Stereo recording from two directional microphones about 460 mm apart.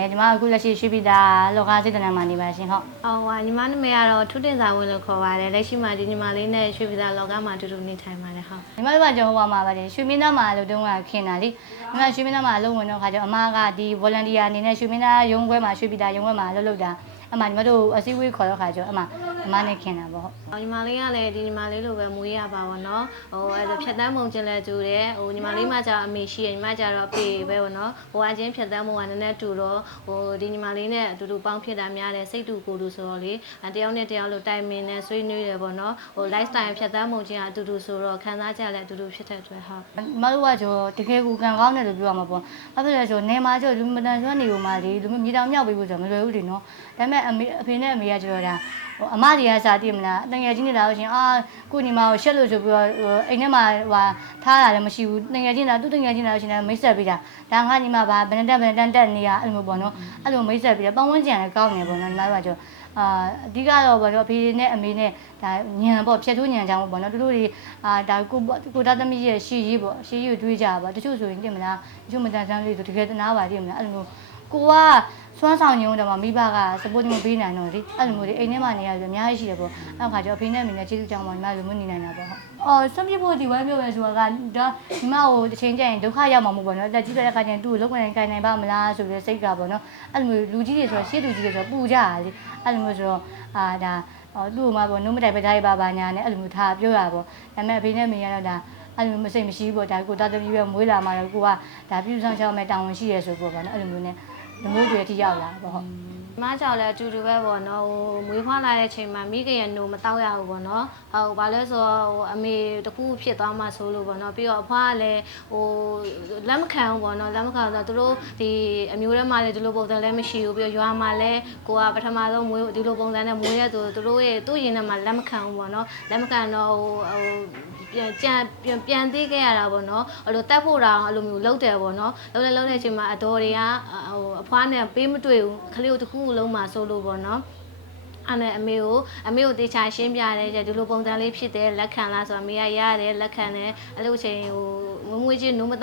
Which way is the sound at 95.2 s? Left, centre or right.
Right.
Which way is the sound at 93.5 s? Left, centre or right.
Right.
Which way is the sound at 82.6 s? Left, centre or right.
Right.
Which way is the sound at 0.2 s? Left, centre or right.
Right.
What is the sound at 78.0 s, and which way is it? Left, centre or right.
A woman's voice, right.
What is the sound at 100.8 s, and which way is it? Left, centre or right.
A woman's voice, right.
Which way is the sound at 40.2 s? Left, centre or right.
Right.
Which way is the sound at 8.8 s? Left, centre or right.
Right.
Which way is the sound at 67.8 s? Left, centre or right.
Right.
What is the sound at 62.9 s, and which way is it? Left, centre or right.
A woman's voice, right.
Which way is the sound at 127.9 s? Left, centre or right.
Left.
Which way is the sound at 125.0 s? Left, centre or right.
Left.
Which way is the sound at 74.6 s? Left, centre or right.
Right.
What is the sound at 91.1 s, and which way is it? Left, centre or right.
A woman's voice, right.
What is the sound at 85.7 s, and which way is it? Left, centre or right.
A woman's voice, right.